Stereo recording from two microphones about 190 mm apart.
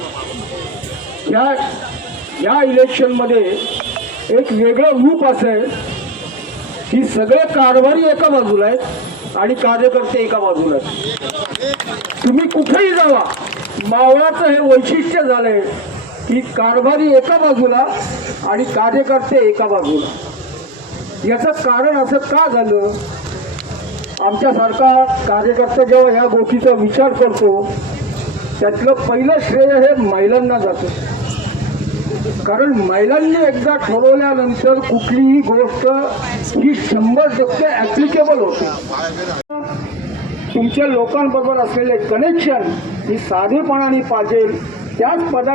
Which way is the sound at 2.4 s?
55° right (ahead or behind).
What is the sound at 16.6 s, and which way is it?
A man's voice, 60° right (ahead or behind).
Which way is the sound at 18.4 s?
55° right (ahead or behind).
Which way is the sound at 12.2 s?
60° right (ahead or behind).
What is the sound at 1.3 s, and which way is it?
A man's voice, 55° right (ahead or behind).